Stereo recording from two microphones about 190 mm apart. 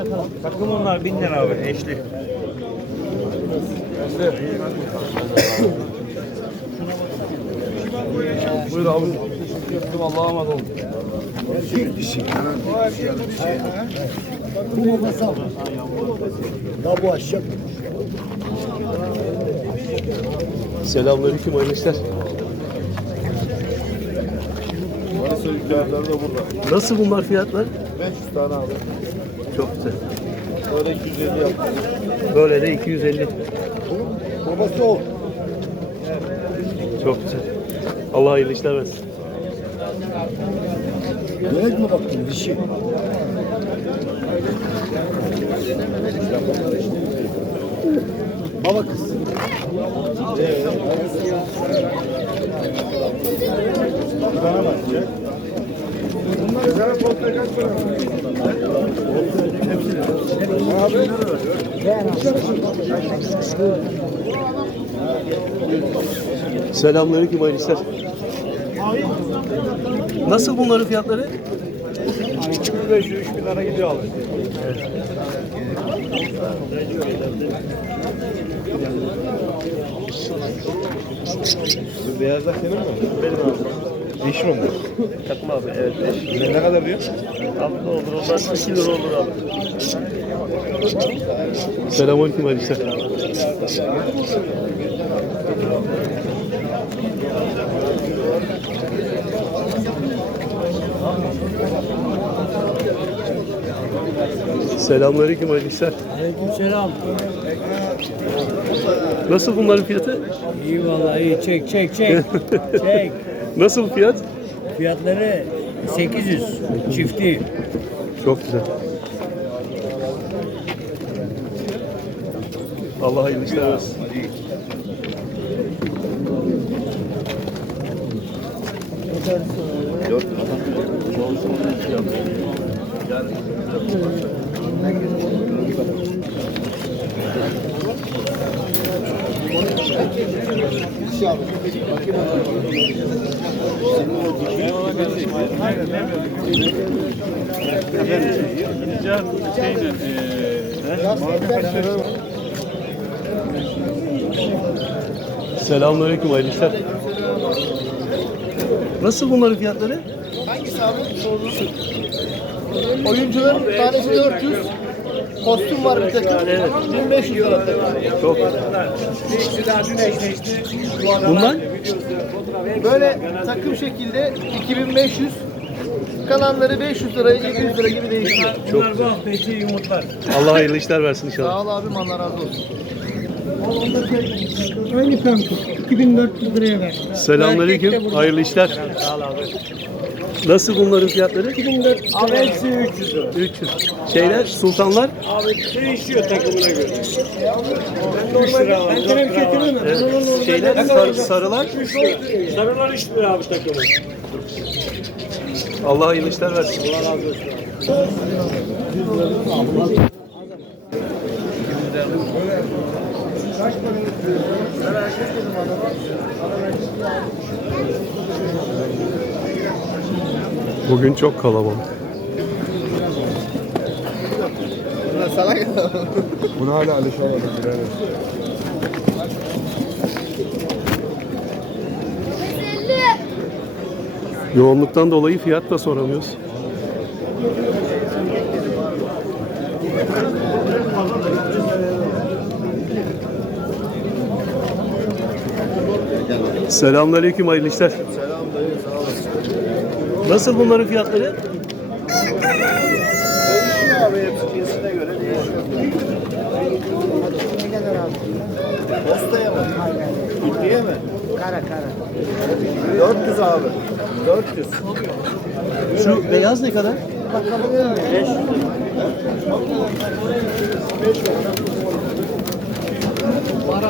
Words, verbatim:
Takım onlar bin lira abi eşli. Buyur abi. Teşekkür ederim. Allah'a emanet olun. Erkek dişi. Bu masal. Ya bu aşağı. Selamünaleyküm arkadaşlar. Fiyatları da burada. Nasıl bunlar fiyatlar? beş yüz tane abi. Çok güzel. Böyle iki yüz elli yaptım. Böyle de iki yüz elli. Babası o. Çok güzel. Allah hayırlı işler versin. Dönek mi baktın dişi? Baba kız. Evet. Bana bakacak. Bunlar özel koltuğa kaç para? Abi. Selamünaleyküm hayırlı işler. Nasıl bunların fiyatları? iki bin beş yüz üç bin lira gidiyor abi. Evet. Bu beyazlar senin mi? Benim abi. Eşin mi? Takma abi, evet eş. Ne, ne kadar diyor? Abi ne olur onlar iki lira olur abi. Selamünaleyküm arkadaşlar. Selamünaleyküm arkadaşlar. Aleykümselam. Nasıl bunların fiyatı? İyi vallahi iyi. Çek çek çek. Çek. Nasıl fiyat? Fiyatları sekiz yüz çifti. Çok güzel. Allah hayırlı işler versin. Selamünaleyküm hayırlı işler. Nasıl bunların fiyatları? Hangisi abi? Oyuncuların tanesi dört yüz. Kostüm var bir takım. Evet. bin beş yüz lira. Çok. Bunlar? Böyle takım şekilde iki bin beş yüz. Kalanları beş yüz lira, yedi yüz lira gibi değişiyor. Çok güzel. Allah hayırlı işler versin inşallah. Sağ ol abim, Allah razı olsun. Aynı pamuk. iki bin dört yüz liraya ver. Selamünaleyküm. Hayırlı işler. Sağ ol abi. Nasıl bunların fiyatları? iki bin dört yüz. Abi hepsi üç yüz lira. üç yüz. Şeyler, sultanlar? Abi değişiyor takımına göre. Ben normal, ben krem getirmem. Evet. Şeyler, sar, sarılar? üç lira. Sarılar üç lira abi takımı. Allah hayırlı işler versin. Allah razı olsun. Bugün çok kalabalık. Bunu hala alışamadım. Yoğunluktan dolayı fiyat da soramıyoruz. Selamünaleyküm hayırlı işler. Selamünaleyküm, sağ olasın. Nasıl bunların fiyatları? Değişiyor abi, hepsi cinsine göre değişiyor. Ne kadar abi? Postaya mı? İpliğe mi? Kara kara. dört yüz abi. dört yüz. Şu beyaz ne kadar? beş yüz. beş yüz.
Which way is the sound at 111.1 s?
35° left (ahead or behind).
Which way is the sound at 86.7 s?
50° left (ahead or behind).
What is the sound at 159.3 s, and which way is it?
A man's voice, 15° left (ahead or behind).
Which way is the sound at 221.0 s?
10° left (ahead or behind).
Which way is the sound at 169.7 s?
60° left (ahead or behind).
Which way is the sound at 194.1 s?
10° left (ahead or behind).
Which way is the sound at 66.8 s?
20° left (ahead or behind).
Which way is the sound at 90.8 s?
40° right (ahead or behind).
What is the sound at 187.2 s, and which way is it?
Speech, 5° left (ahead or behind).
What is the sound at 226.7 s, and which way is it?
Speech, 35° right (ahead or behind).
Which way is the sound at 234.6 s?
20° left (ahead or behind).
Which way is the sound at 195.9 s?
45° left (ahead or behind).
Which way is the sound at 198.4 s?
55° left (ahead or behind).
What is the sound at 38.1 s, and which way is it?
Speech, 10° left (ahead or behind).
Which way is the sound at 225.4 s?
20° right (ahead or behind).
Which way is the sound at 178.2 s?
50° left (ahead or behind).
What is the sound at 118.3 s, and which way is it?
Speech, 15° left (ahead or behind).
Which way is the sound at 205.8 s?
15° left (ahead or behind).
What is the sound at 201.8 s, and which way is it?
Speech, 50° left (ahead or behind).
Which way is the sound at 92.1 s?
5° left (ahead or behind).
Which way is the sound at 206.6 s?
35° left (ahead or behind).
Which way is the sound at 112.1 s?
15° left (ahead or behind).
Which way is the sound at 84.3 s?
45° left (ahead or behind).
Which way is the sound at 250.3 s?
15° left (ahead or behind).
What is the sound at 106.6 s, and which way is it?
Speech, 30° left (ahead or behind).